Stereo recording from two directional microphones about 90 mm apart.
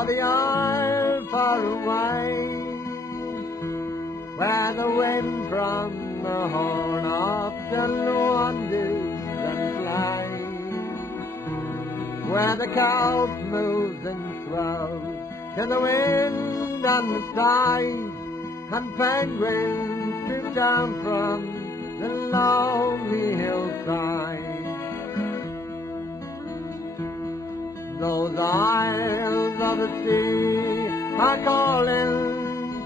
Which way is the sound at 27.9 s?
40° left (ahead or behind).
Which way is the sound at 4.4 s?
35° left (ahead or behind).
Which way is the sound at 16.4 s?
45° left (ahead or behind).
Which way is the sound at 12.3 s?
40° left (ahead or behind).